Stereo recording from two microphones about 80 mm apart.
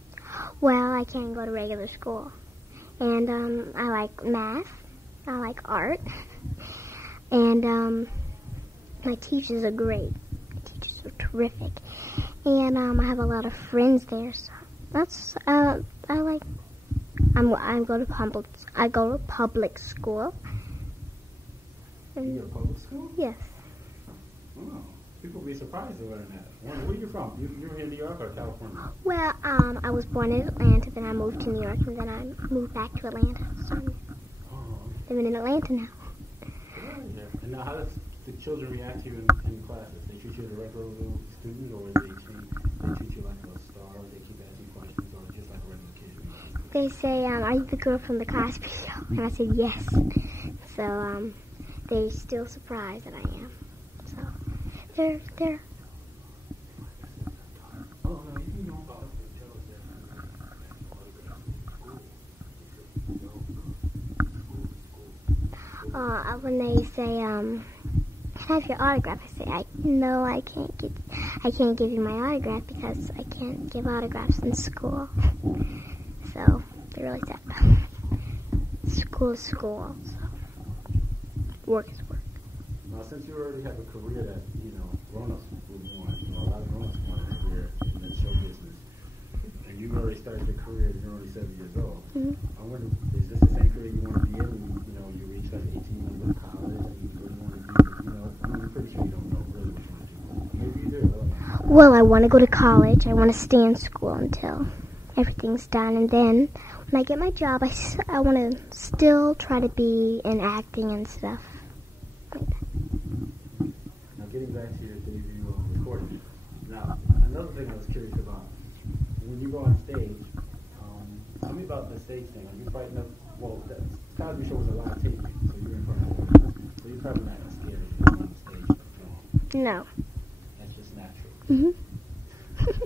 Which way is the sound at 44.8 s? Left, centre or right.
Right.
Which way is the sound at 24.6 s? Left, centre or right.
Right.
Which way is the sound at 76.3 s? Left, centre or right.
Right.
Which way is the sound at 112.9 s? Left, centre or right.
Right.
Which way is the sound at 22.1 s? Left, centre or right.
Right.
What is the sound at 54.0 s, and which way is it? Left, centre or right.
Wild animals, right.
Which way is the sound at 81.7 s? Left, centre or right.
Right.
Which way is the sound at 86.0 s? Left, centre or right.
Right.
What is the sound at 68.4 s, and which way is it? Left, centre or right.
A woman's voice, right.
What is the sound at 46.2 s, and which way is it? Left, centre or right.
A woman's voice, right.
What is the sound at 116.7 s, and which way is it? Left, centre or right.
Speech, right.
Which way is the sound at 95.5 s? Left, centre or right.
Right.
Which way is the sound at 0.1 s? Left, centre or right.
Right.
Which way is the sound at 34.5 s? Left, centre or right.
Right.